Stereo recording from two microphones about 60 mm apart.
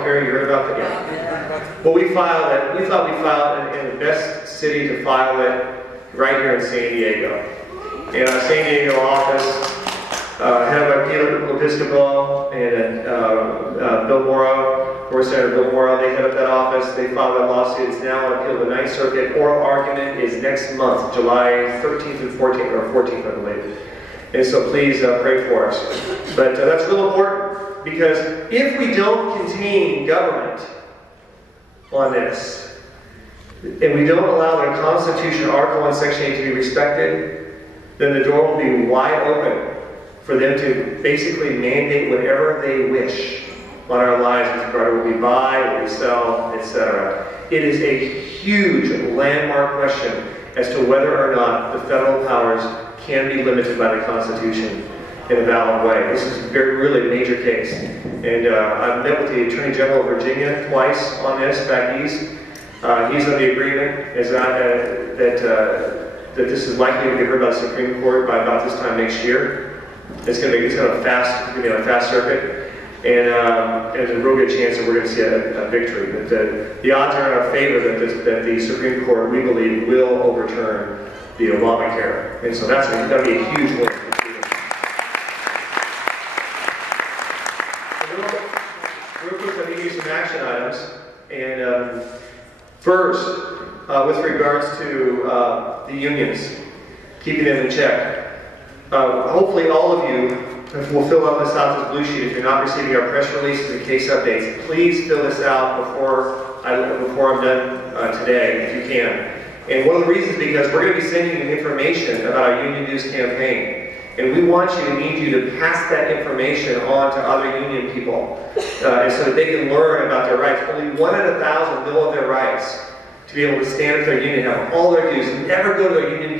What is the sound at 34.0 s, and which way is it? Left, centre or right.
Speech, centre.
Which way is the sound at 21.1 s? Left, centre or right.
Centre.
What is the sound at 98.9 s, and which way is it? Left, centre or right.
A man's voice, centre.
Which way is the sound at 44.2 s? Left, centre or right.
Centre.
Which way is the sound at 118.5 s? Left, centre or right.
Centre.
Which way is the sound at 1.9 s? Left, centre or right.
Centre.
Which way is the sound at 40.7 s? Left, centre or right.
Centre.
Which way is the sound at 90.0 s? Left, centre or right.
Centre.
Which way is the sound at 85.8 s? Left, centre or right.
Left.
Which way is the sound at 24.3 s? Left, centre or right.
Centre.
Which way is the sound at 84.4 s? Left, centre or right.
Left.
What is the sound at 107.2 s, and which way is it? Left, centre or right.
A man's voice, centre.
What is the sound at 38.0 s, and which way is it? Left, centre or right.
Speech, centre.